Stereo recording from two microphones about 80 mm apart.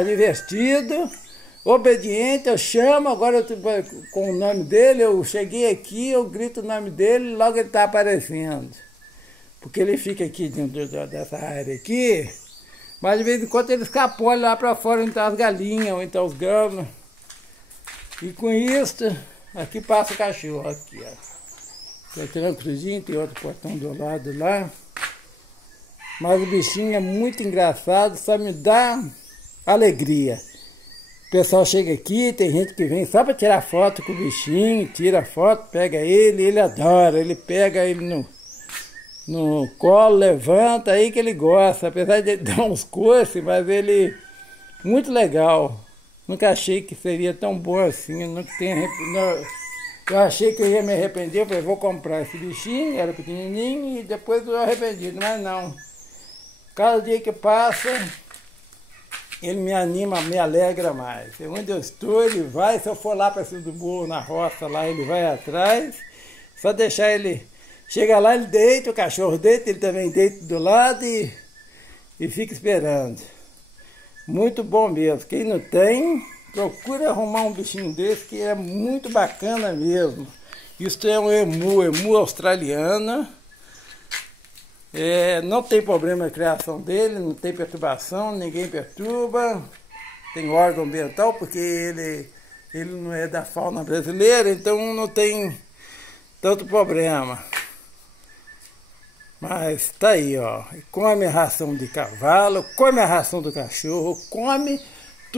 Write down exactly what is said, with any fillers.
Divertido, obediente, eu chamo, agora eu, com o nome dele, eu cheguei aqui, eu grito o nome dele, logo ele está aparecendo. Porque ele fica aqui dentro dessa área aqui, mas de vez em quando ele escapole lá para fora, onde estão as galinhas, ou então os gamos. E com isso, aqui passa o cachorro, aqui, ó. Tem trancozinho, tem outro portão do lado lá. Mas o bichinho é muito engraçado, só me dá alegria. O pessoal chega aqui, tem gente que vem só para tirar foto com o bichinho, tira foto, pega ele, ele adora, ele pega ele no, no colo, levanta, aí que ele gosta, apesar de ele dar uns coices, mas ele, muito legal. Nunca achei que seria tão bom assim, nunca tenho, não, eu achei que eu ia me arrepender, eu falei, vou comprar esse bichinho, era pequenininho, e depois eu arrependi, mas não. Cada dia que passa, ele me anima, me alegra mais. Onde eu estou, ele vai, se eu for lá para cima do burro, na roça lá, ele vai atrás. Só deixar ele, chega lá, ele deita, o cachorro deita, ele também deita do lado e, e fica esperando. Muito bom mesmo. Quem não tem, procura arrumar um bichinho desse, que é muito bacana mesmo. Isso é um emu, emu australiano. É, não tem problema na criação dele, não tem perturbação, ninguém perturba, tem órgão ambiental, porque ele, ele não é da fauna brasileira, então não tem tanto problema. Mas tá aí, ó, come a ração de cavalo, come a ração do cachorro, come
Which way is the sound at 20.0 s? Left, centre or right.
Centre.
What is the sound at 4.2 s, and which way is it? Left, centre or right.
Speech, left.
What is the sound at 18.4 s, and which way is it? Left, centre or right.
A man's voice, centre.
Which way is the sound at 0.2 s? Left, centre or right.
Centre.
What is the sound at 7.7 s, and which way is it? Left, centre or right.
Speech, left.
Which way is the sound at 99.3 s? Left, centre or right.
Left.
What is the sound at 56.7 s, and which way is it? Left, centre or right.
Speech, left.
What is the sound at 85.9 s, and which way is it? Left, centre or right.
A man's voice, centre.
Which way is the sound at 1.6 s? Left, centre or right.
Left.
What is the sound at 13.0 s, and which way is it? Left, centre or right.
Speech, centre.